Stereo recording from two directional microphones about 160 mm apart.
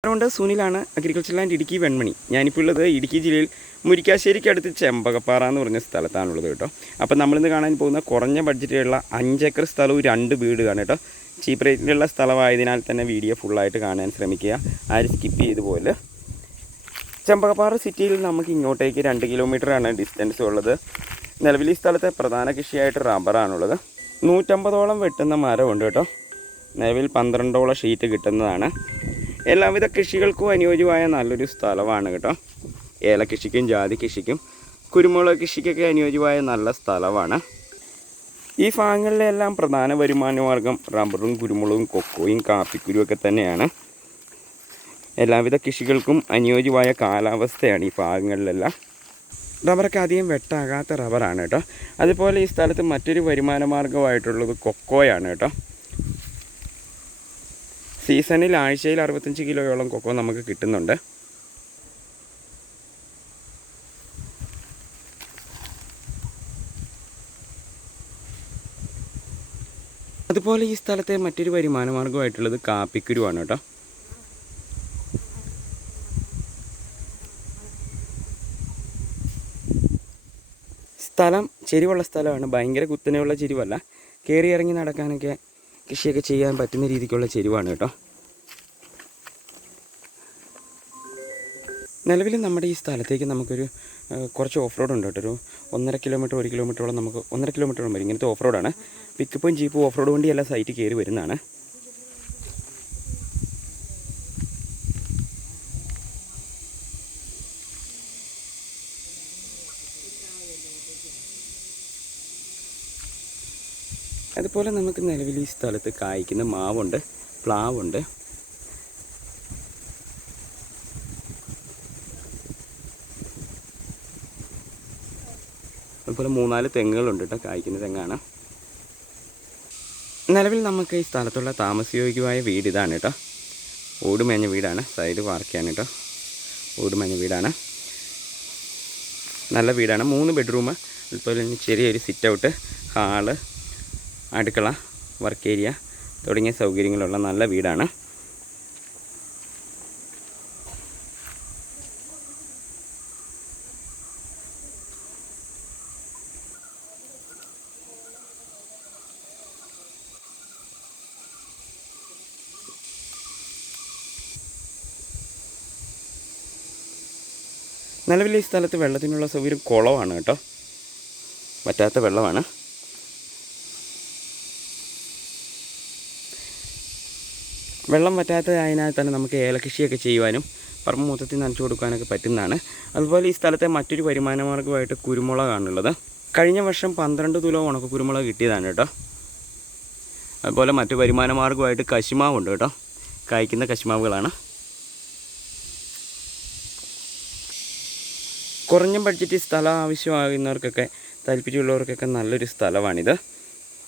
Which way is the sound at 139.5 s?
Centre (ahead or behind).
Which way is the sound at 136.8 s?
10° right (ahead or behind).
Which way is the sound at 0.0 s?
Centre (ahead or behind).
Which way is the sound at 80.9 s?
Centre (ahead or behind).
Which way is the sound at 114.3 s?
Centre (ahead or behind).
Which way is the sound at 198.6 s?
5° right (ahead or behind).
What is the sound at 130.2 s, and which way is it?
Speech, centre (ahead or behind).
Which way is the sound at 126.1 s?
5° right (ahead or behind).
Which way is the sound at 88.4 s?
Centre (ahead or behind).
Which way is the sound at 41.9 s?
15° right (ahead or behind).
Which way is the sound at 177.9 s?
5° right (ahead or behind).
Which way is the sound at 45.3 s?
Centre (ahead or behind).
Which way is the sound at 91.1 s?
30° right (ahead or behind).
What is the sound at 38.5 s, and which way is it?
Speech, centre (ahead or behind).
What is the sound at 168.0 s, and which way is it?
Speech, 5° right (ahead or behind).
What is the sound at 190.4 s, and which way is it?
Speech, centre (ahead or behind).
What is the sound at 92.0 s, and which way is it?
Speech, centre (ahead or behind).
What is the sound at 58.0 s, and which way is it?
Speech, centre (ahead or behind).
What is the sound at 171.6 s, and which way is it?
Speech, 5° right (ahead or behind).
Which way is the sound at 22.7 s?
5° right (ahead or behind).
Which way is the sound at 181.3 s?
10° right (ahead or behind).